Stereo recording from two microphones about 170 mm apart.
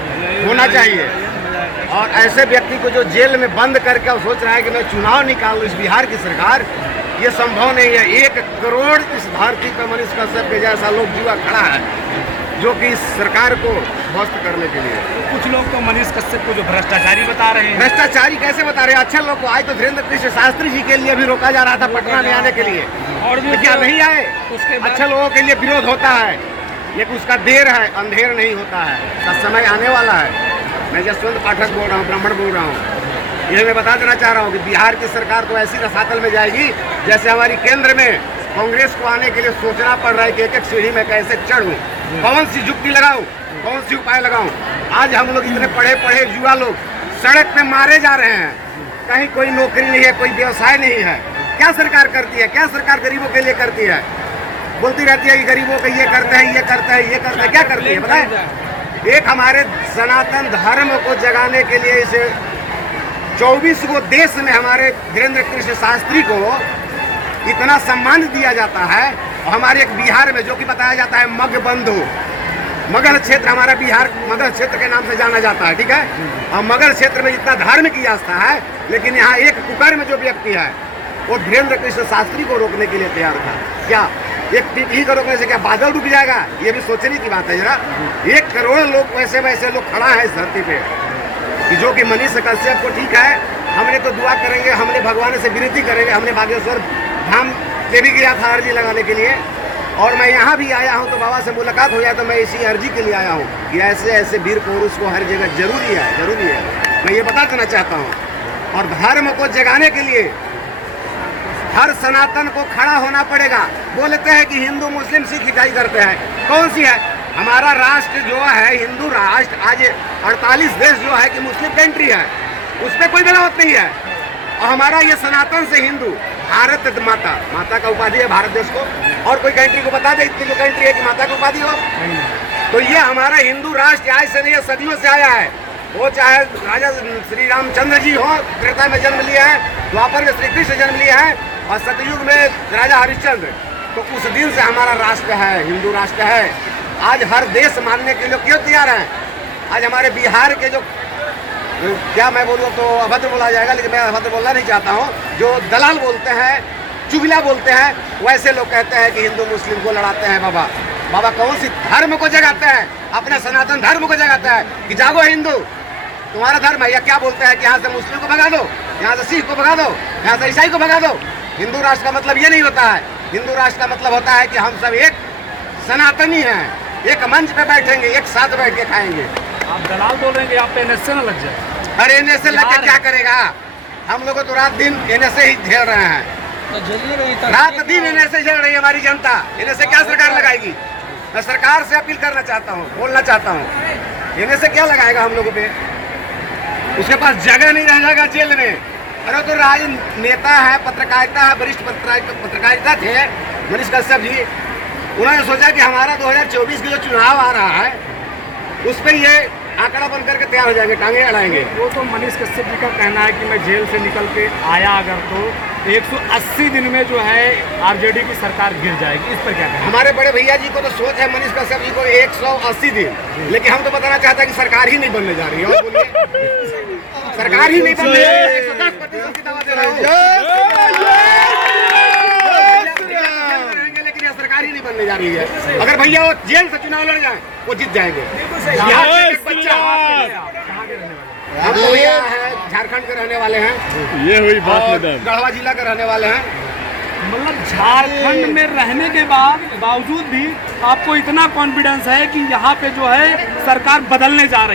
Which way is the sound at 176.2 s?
10° left (ahead or behind).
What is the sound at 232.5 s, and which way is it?
Run, 40° right (ahead or behind).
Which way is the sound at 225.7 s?
45° left (ahead or behind).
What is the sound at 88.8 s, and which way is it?
Speech, 55° left (ahead or behind).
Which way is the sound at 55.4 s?
Centre (ahead or behind).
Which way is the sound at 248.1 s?
90° right.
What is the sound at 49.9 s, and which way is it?
Speech, 10° left (ahead or behind).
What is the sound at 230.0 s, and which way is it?
Speech, 45° right (ahead or behind).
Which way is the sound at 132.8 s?
15° left (ahead or behind).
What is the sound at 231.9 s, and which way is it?
Crowd, 50° left (ahead or behind).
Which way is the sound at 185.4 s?
10° left (ahead or behind).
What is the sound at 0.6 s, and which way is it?
A man's voice, 15° left (ahead or behind).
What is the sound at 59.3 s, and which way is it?
Speech, 10° left (ahead or behind).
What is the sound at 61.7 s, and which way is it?
Speech, 10° right (ahead or behind).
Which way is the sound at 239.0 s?
40° left (ahead or behind).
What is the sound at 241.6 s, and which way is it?
A man's voice, 75° right (ahead or behind).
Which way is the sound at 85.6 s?
15° left (ahead or behind).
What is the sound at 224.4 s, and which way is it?
Speech, 10° left (ahead or behind).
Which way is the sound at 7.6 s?
10° left (ahead or behind).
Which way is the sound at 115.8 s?
10° left (ahead or behind).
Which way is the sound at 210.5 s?
10° left (ahead or behind).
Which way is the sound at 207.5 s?
5° left (ahead or behind).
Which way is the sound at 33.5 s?
10° left (ahead or behind).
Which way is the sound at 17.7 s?
15° left (ahead or behind).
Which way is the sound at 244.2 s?
55° left (ahead or behind).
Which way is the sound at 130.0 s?
10° left (ahead or behind).